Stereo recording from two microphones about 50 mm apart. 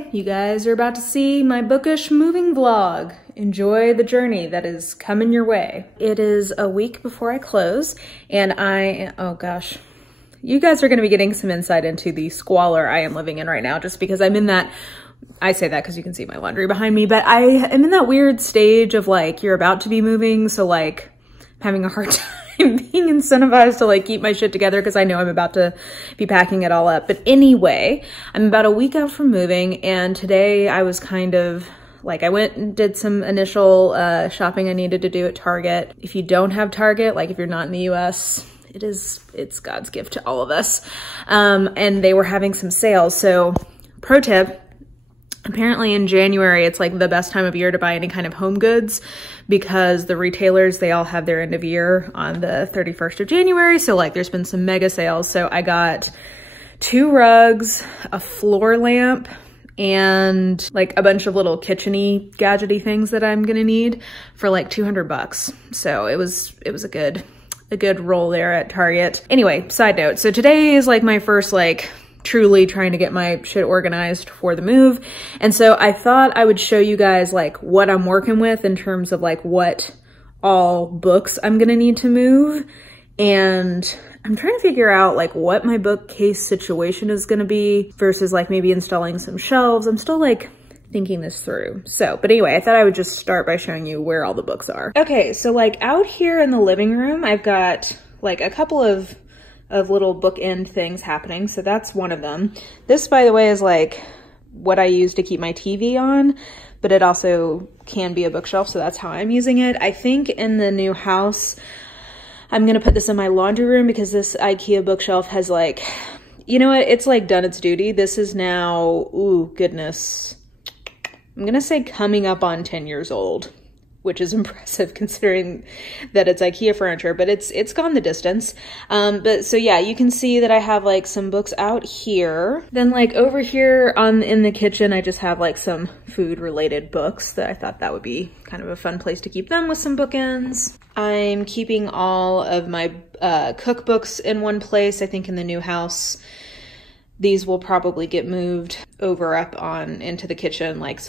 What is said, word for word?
you guys are about to see my bookish moving vlog. Enjoy the journey that is coming your way. It is a week before I close, and I, oh gosh, you guys are gonna be getting some insight into the squalor I am living in right now, just because I'm in that, I say that because you can see my laundry behind me, but I am in that weird stage of like, you're about to be moving, so like, I'm having a hard time being incentivized to like keep my shit together because I know I'm about to be packing it all up. But anyway, I'm about a week out from moving, and today I was kind of like, I went and did some initial uh, shopping I needed to do at Target. If you don't have Target, like if you're not in the U S, it is, it's God's gift to all of us. Um, and they were having some sales. So pro tip, apparently in January, it's like the best time of year to buy any kind of home goods because the retailers, they all have their end of year on the thirty-first of January. So like there's been some mega sales. So I got two rugs, a floor lamp, and like a bunch of little kitchen-y, gadgety things that I'm gonna need for like two hundred bucks. So it was, it was a good, a good roll there at Target. Anyway, side note. So today is like my first like truly trying to get my shit organized for the move. And so I thought I would show you guys like what I'm working with in terms of like what all books I'm gonna need to move. And I'm trying to figure out like what my bookcase situation is gonna be versus like maybe installing some shelves. I'm still like thinking this through. So, but anyway, I thought I would just start by showing you where all the books are. Okay, so like out here in the living room, I've got like a couple of of little bookend things happening. So that's one of them. This, by the way, is like what I use to keep my T V on, but it also can be a bookshelf. So that's how I'm using it. I think in the new house, I'm gonna put this in my laundry room because this IKEA bookshelf has like, you know what? It's like done its duty. This is now, ooh, goodness. I'm gonna say coming up on ten years old, which is impressive considering that it's IKEA furniture, but it's it's gone the distance. Um, but so yeah, you can see that I have like some books out here. Then like over here on in the kitchen, I just have like some food related books that I thought that would be kind of a fun place to keep them with some bookends. I'm keeping all of my uh, cookbooks in one place. I think in the new house, these will probably get moved over up on into the kitchen, like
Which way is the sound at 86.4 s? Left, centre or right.
Right.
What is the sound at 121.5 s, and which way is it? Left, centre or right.
Speech, centre.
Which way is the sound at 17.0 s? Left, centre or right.
Right.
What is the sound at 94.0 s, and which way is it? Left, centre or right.
Speech, right.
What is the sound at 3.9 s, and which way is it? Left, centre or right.
A woman's voice, right.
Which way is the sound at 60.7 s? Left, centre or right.
Right.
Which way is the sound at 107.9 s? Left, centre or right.
Left.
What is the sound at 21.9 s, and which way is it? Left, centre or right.
A woman's voice, right.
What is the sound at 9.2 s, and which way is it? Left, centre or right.
Speech, centre.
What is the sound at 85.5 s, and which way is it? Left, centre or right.
A woman's voice, right.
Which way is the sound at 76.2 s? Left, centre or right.
Right.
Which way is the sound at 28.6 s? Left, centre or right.
Centre.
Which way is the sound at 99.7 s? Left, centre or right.
Left.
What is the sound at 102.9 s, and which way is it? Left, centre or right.
Speech, centre.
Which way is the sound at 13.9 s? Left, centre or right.
Right.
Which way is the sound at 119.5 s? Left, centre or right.
Left.